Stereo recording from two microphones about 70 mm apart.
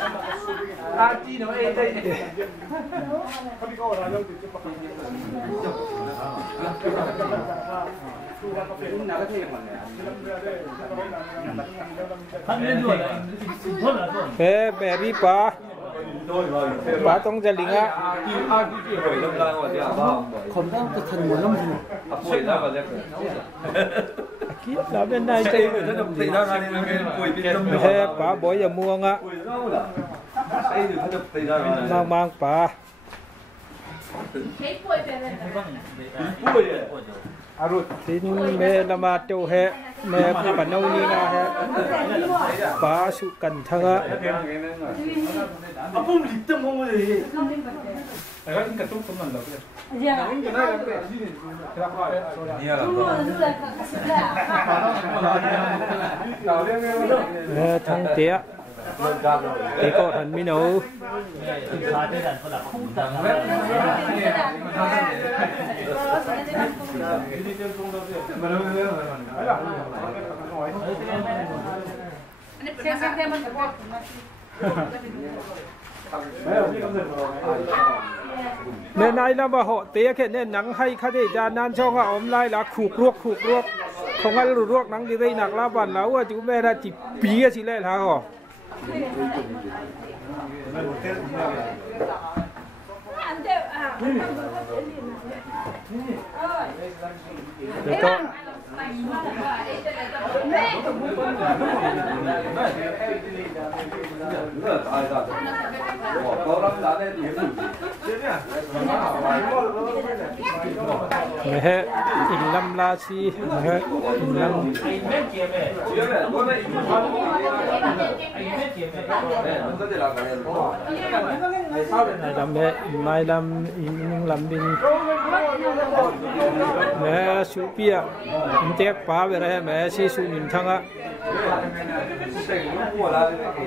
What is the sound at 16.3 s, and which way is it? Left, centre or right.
A man's voice, right.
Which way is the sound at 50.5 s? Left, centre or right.
Centre.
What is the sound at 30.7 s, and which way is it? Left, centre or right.
A man's voice, left.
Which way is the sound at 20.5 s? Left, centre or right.
Right.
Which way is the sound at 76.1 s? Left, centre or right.
Right.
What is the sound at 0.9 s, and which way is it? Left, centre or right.
A woman's voice, right.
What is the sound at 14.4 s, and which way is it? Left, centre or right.
Speech, centre.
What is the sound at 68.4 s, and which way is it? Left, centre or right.
Speech, right.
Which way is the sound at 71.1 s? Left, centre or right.
Right.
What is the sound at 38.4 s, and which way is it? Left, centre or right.
Speech, centre.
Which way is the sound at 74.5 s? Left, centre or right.
Centre.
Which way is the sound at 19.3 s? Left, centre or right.
Right.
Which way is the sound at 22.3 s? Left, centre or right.
Centre.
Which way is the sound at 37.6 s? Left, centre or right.
Left.